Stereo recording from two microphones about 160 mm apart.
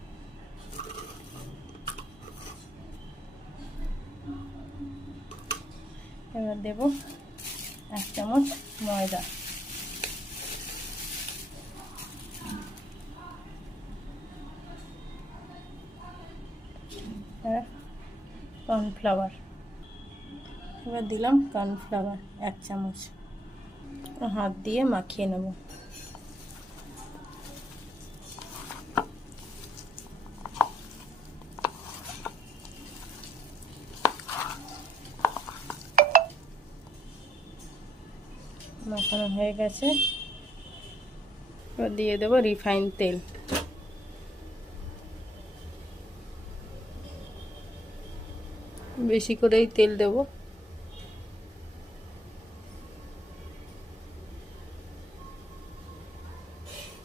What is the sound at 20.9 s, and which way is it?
A woman's voice, 25° right (ahead or behind).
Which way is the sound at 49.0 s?
5° left (ahead or behind).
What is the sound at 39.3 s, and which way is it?
Speech, 5° right (ahead or behind).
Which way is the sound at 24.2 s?
5° left (ahead or behind).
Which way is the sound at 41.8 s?
10° left (ahead or behind).